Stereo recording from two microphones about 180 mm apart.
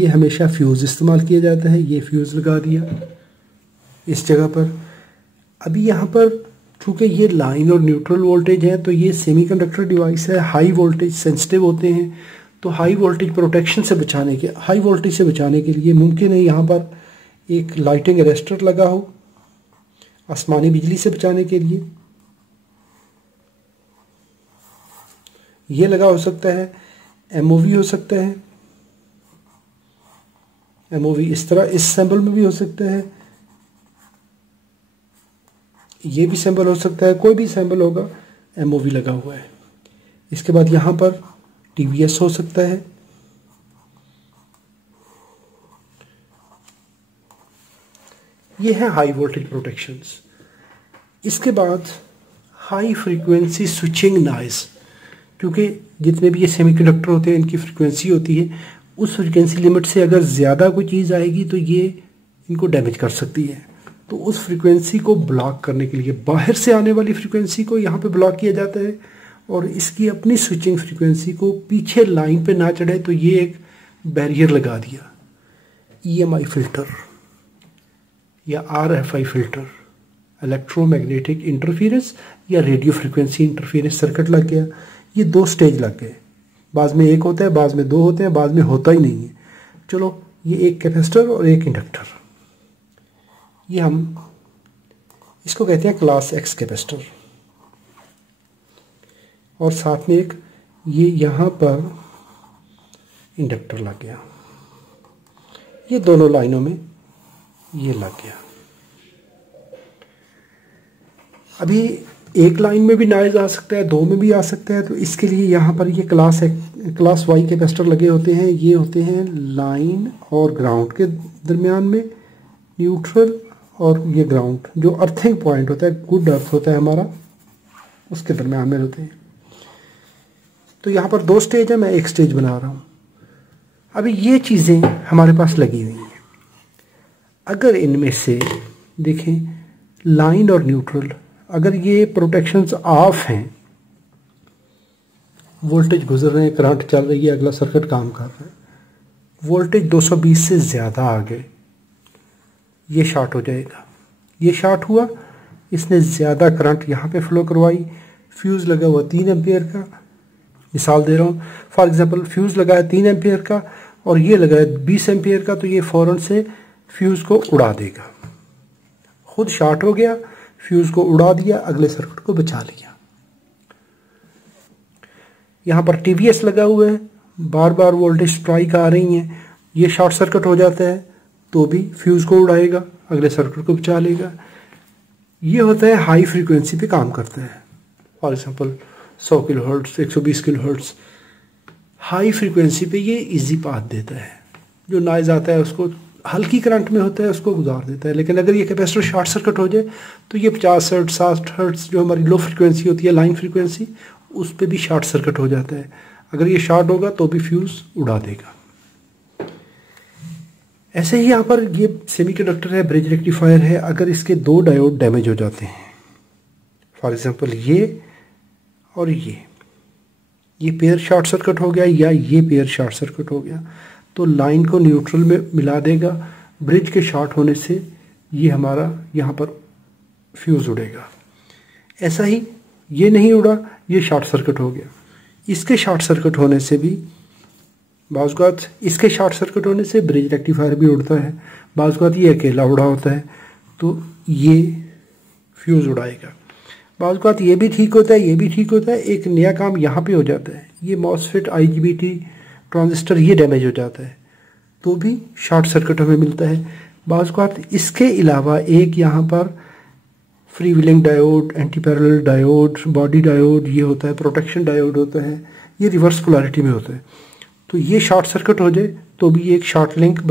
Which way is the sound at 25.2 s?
30° right (ahead or behind).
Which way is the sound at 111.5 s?
20° right (ahead or behind).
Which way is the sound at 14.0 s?
25° right (ahead or behind).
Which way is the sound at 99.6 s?
35° right (ahead or behind).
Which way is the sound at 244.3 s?
Centre (ahead or behind).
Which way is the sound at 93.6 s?
35° right (ahead or behind).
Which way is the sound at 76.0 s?
30° right (ahead or behind).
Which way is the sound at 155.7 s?
15° left (ahead or behind).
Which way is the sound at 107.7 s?
30° right (ahead or behind).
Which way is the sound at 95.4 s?
35° right (ahead or behind).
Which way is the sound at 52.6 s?
15° right (ahead or behind).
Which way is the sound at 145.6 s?
25° left (ahead or behind).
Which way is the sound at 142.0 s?
Centre (ahead or behind).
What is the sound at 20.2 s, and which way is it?
Speech, 30° right (ahead or behind).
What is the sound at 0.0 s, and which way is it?
Speech, 25° right (ahead or behind).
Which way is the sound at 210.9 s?
5° right (ahead or behind).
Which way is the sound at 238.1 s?
Centre (ahead or behind).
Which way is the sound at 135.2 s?
Centre (ahead or behind).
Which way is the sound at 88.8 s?
15° right (ahead or behind).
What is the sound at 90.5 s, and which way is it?
Speech, 20° right (ahead or behind).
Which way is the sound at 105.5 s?
30° right (ahead or behind).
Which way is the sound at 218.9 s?
Centre (ahead or behind).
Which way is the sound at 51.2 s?
30° right (ahead or behind).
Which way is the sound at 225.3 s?
Centre (ahead or behind).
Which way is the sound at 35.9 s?
30° right (ahead or behind).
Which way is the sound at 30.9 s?
35° right (ahead or behind).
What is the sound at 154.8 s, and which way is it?
Speech, centre (ahead or behind).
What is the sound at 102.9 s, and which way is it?
Speech, 30° right (ahead or behind).